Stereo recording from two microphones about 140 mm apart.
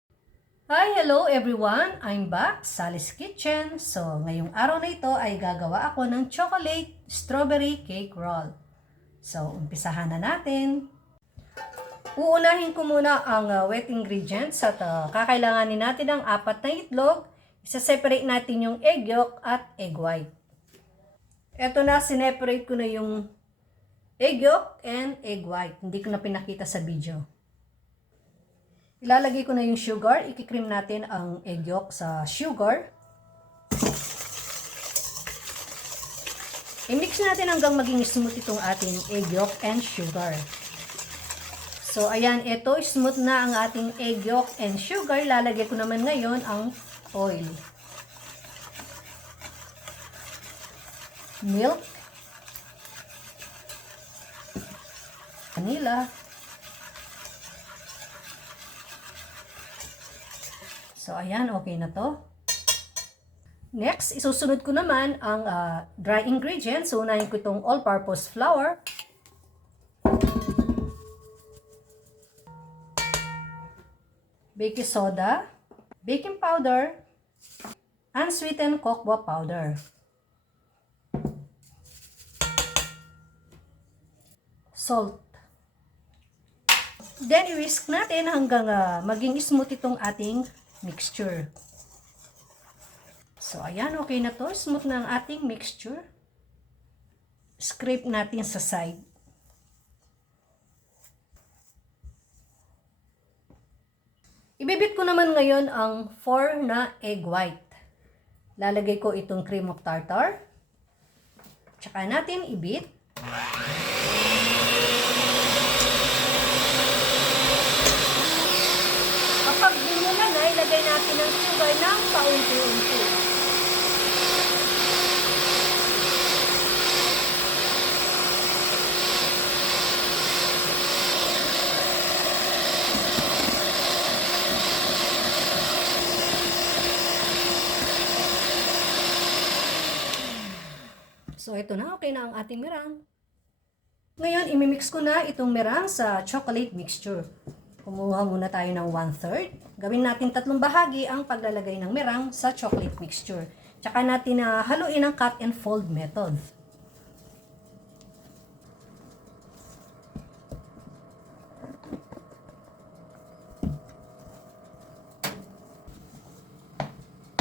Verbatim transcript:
Hi! Hello everyone! I'm back, Sally's Kitchen. So, ngayong araw na ito ay gagawa ako ng chocolate strawberry cake roll. So, umpisahan na natin. Uunahin ko muna ang uh, wet ingredients at uh, kakailanganin natin ng apat na itlog. Isa-separate natin yung egg yolk at egg white. Ito na, sineparate ko na yung egg yolk and egg white. Hindi ko na pinakita sa video. Ilalagay ko na yung sugar. Ikikream natin ang egg yolk sa sugar. I-mix natin hanggang maging smooth itong ating egg yolk and sugar. So, ayan, ito, smooth na ang ating egg yolk and sugar. Ilalagay ko naman ngayon ang oil. Milk. Vanilla. So, ayan, okay na to. Next, isusunod ko naman ang uh, dry ingredients. So, unahin ko itong all-purpose flour. Baking soda, baking powder, unsweetened cocoa powder. Salt. Then, i-whisk natin hanggang uh, maging smooth itong ating mixture. So, ayan, okay na to. Smooth na ang ating mixture. Scrape natin sa side. Ibibit ko naman ngayon ang four na egg white. Lalagay ko itong cream of tartar. Tsaka natin ibit. Kapag bumula na, ilagay natin ang sugar ng paunti-unti. So, ito na. Okay na ang ating meringue. Ngayon, imimix ko na itong meringue sa chocolate mixture. Kumuha muna tayo ng one third. Gawin natin tatlong bahagi ang paglalagay ng meringue sa chocolate mixture. Tsaka natin na uh, haluin ang cut and fold method.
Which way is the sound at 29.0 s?
15° left (ahead or behind).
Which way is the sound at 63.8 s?
15° left (ahead or behind).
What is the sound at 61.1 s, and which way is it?
A woman's voice, 10° left (ahead or behind).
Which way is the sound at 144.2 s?
15° left (ahead or behind).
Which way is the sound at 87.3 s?
5° left (ahead or behind).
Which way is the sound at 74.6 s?
10° left (ahead or behind).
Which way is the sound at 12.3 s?
10° left (ahead or behind).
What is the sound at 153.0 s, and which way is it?
A woman's voice, 15° left (ahead or behind).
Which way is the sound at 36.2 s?
5° left (ahead or behind).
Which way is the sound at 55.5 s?
15° left (ahead or behind).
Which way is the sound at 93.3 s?
5° left (ahead or behind).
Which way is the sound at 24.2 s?
15° left (ahead or behind).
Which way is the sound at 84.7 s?
10° left (ahead or behind).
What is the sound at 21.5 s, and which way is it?
Speech, 15° left (ahead or behind).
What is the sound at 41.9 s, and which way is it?
Speech, 10° left (ahead or behind).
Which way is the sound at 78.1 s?
15° left (ahead or behind).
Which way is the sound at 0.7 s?
10° left (ahead or behind).